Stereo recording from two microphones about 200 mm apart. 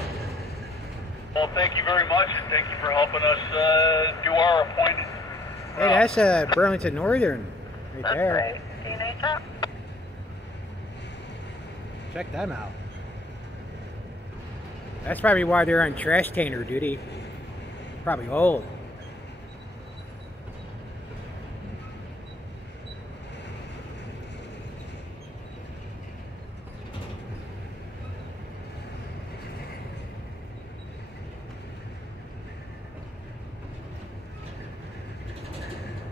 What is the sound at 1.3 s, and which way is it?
Speech, 20° left (ahead or behind).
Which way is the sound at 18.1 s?
10° left (ahead or behind).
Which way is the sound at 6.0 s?
5° left (ahead or behind).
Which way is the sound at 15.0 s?
10° left (ahead or behind).